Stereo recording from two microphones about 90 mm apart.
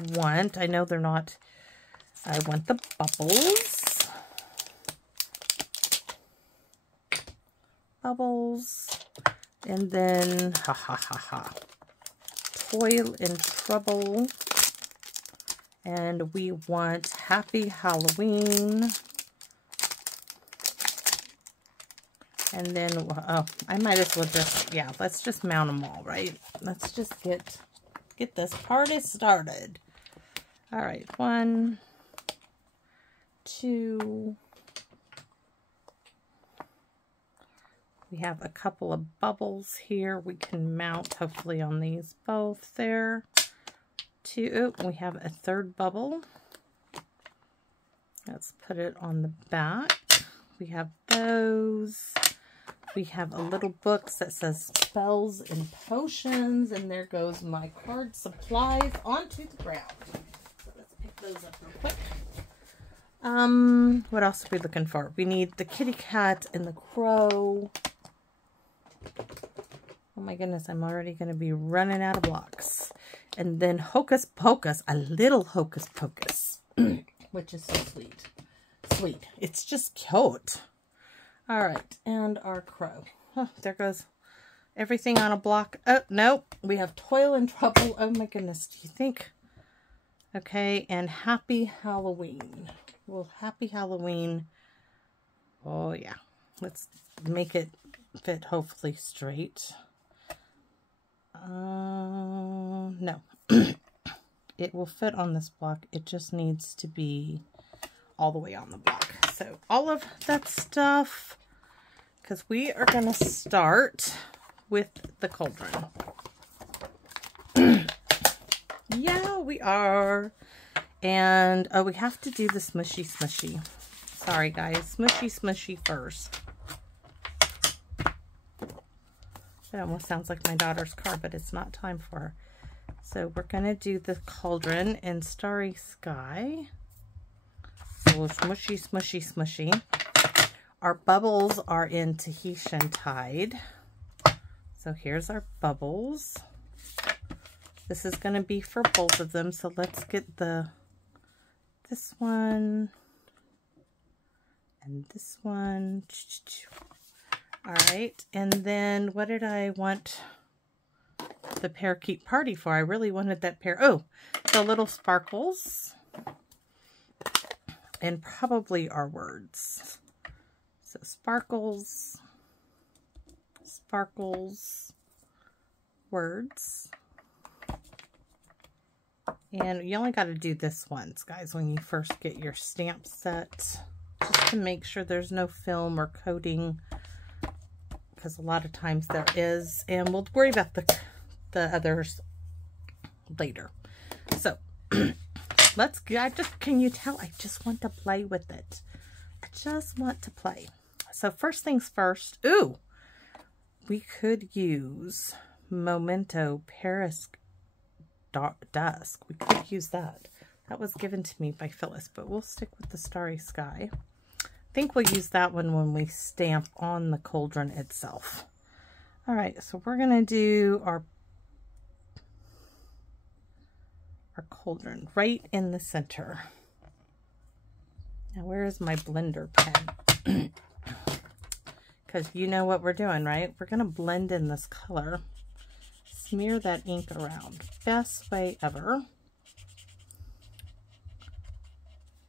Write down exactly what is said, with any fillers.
want. I know they're not, I want the bubbles. Bubbles. And then, ha ha ha ha, Toil and Trouble. And we want Happy Halloween. And then, oh, I might as well just, yeah, let's just mount them all, right? Let's just get, get this party started. All right, one, two. We have a couple of bubbles here we can mount, hopefully, on these both there. Two, oh, we have a third bubble. Let's put it on the back. We have those. We have a little book that says Spells and Potions, and there goes my card supplies onto the ground. So let's pick those up real quick. Um, what else are we looking for? We need the kitty cat and the crow. Oh my goodness, I'm already going to be running out of blocks. And then Hocus Pocus, a little Hocus Pocus, which is so sweet. Sweet. It's just cute. All right, and our crow. Oh, there goes everything on a block. Oh, no, we have Toil and Trouble. Oh my goodness, do you think? Okay, and Happy Halloween. Well, Happy Halloween. Oh, yeah. Let's make it fit hopefully straight. Uh, no. It will fit on this block. It just needs to be all the way on the block. So all of that stuff, because we are going to start with the cauldron. Yeah, we are. And oh, we have to do the smushy smushy. Sorry guys, smushy smushy first. It almost sounds like my daughter's car, but it's not time for her. So we're going to do the cauldron in Starry Sky. So we'll smushy, smushy, smushy. Our bubbles are in Tahitian Tide. So here's our bubbles. This is going to be for both of them. So let's get the this one and this one. All right, and then what did I want the Parakeet Party for? I really wanted that pair. Oh, the little sparkles. And probably our words. So sparkles, sparkles, words. And you only got to do this once, guys, when you first get your stamp set. Just to make sure there's no film or coating. Because a lot of times there is, and we'll worry about the the others later. So let's go. I just can you tell I just want to play with it. I just want to play. So first things first. Ooh, we could use Memento Paris Dusk. We could use that. That was given to me by Phyllis, but we'll stick with the Starry Sky. I think we'll use that one when we stamp on the cauldron itself. All right, so we're going to do our, our cauldron right in the center. Now, where is my blender pen? Because you know what we're doing, right? We're going to blend in this color. Smear that ink around. Best way ever.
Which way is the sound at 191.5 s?
Centre (ahead or behind).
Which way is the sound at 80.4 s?
25° left (ahead or behind).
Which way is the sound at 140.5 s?
20° left (ahead or behind).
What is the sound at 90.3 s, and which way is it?
Speech, 10° left (ahead or behind).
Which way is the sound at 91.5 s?
45° left (ahead or behind).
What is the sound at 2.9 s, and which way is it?
Crumpling, 10° left (ahead or behind).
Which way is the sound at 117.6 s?
35° left (ahead or behind).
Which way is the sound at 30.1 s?
5° left (ahead or behind).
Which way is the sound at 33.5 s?
55° left (ahead or behind).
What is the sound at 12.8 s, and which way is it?
Speech, 25° left (ahead or behind).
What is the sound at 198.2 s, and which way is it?
Speech, 30° left (ahead or behind).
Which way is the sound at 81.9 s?
85° left.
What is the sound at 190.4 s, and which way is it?
Speech, 10° left (ahead or behind).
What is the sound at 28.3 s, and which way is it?
Speech, 90° left.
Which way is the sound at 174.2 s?
Centre (ahead or behind).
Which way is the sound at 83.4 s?
45° left (ahead or behind).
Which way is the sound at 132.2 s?
25° left (ahead or behind).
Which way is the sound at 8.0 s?
25° left (ahead or behind).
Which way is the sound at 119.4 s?
15° left (ahead or behind).